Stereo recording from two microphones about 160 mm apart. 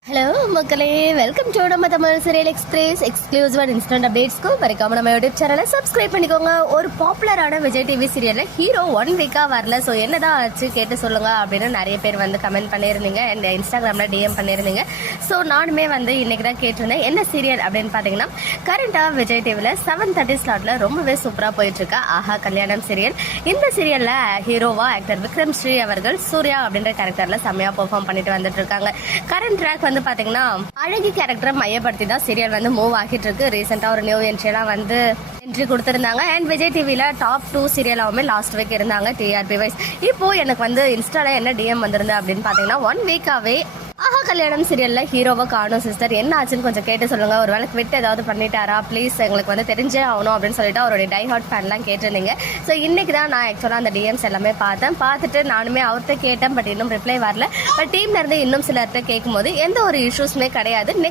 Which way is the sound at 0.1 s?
40° right (ahead or behind).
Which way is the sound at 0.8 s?
30° right (ahead or behind).